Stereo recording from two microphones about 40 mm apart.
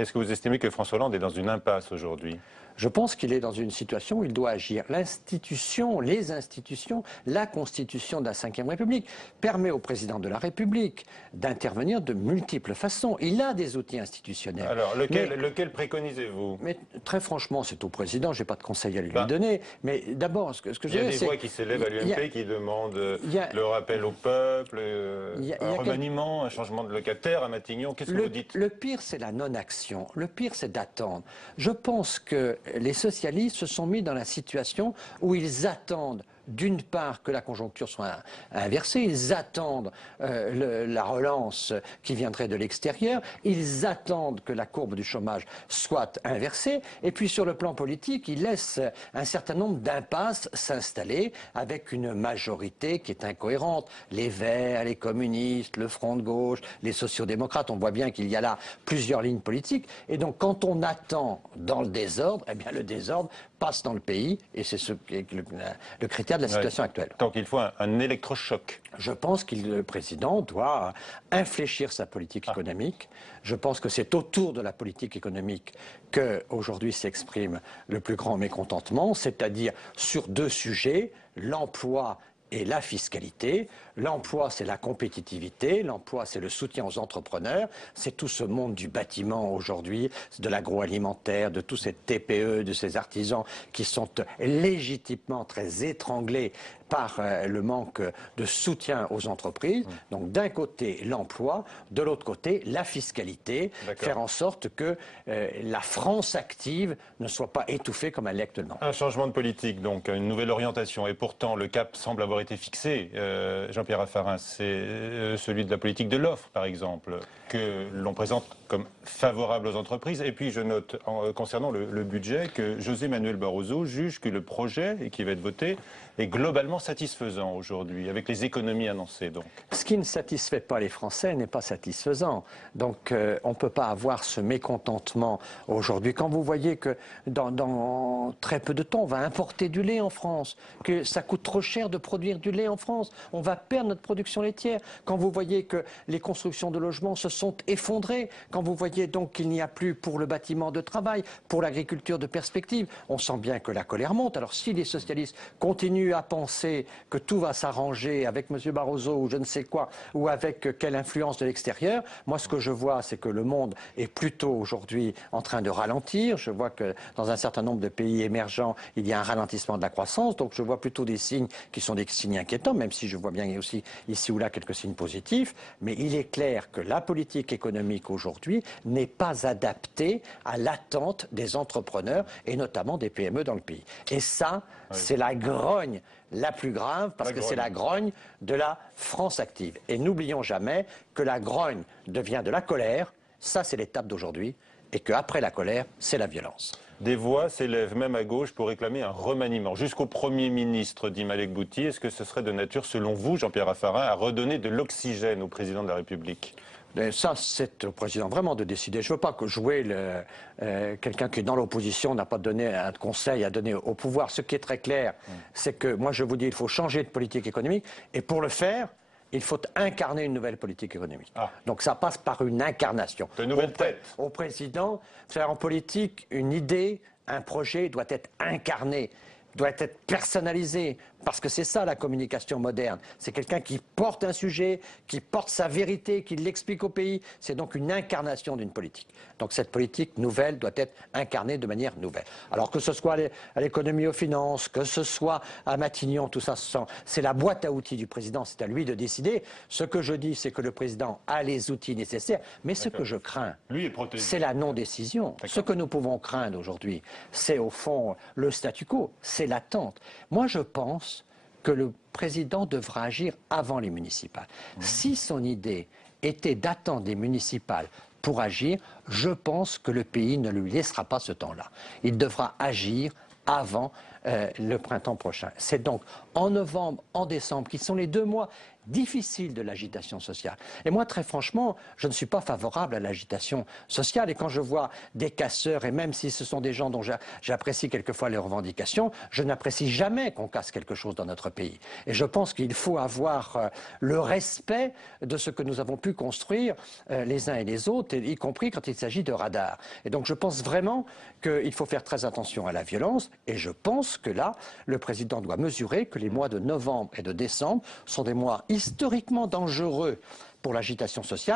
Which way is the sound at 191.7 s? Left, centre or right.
Centre.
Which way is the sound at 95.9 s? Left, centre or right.
Centre.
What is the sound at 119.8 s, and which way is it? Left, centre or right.
Speech, left.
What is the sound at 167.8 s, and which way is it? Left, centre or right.
Speech, left.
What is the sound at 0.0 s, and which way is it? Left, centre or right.
Speech, left.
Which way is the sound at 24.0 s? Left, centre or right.
Centre.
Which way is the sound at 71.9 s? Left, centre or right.
Centre.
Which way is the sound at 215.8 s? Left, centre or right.
Centre.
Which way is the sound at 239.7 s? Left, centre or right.
Centre.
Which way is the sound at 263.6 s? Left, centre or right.
Left.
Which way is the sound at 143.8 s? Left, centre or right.
Left.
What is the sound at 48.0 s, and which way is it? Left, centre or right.
Speech, centre.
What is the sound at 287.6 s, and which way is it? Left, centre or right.
Speech, centre.